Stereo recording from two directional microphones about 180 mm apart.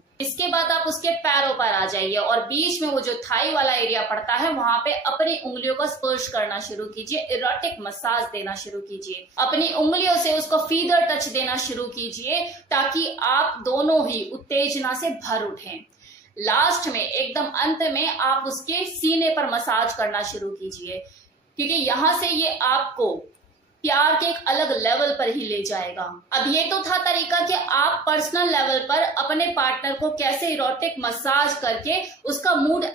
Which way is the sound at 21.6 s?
15° left (ahead or behind).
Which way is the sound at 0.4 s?
15° left (ahead or behind).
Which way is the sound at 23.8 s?
15° left (ahead or behind).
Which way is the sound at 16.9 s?
15° left (ahead or behind).